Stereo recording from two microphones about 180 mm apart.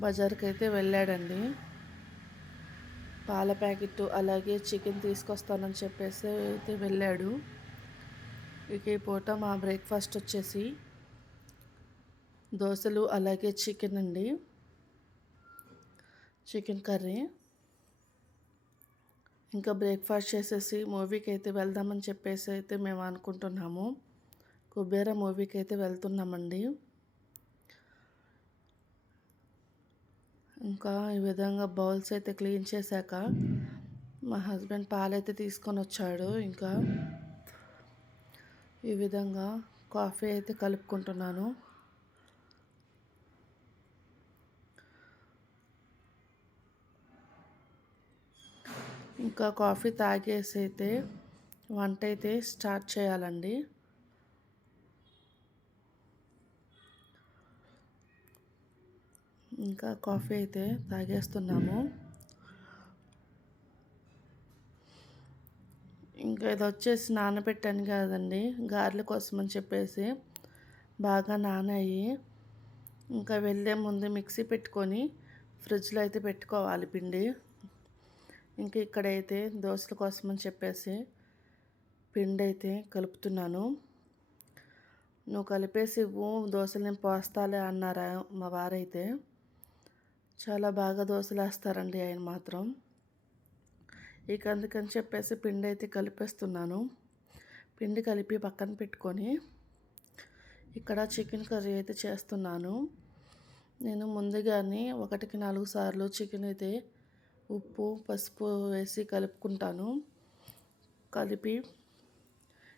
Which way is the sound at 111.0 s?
10° left (ahead or behind).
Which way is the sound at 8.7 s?
Centre (ahead or behind).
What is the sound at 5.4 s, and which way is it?
Speech, 15° right (ahead or behind).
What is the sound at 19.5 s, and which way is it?
Speech, 5° left (ahead or behind).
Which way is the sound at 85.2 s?
5° left (ahead or behind).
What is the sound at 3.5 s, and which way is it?
Speech, centre (ahead or behind).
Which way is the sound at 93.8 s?
5° left (ahead or behind).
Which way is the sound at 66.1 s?
Centre (ahead or behind).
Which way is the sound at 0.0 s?
5° left (ahead or behind).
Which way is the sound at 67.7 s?
5° left (ahead or behind).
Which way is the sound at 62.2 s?
5° left (ahead or behind).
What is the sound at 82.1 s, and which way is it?
Speech, 10° left (ahead or behind).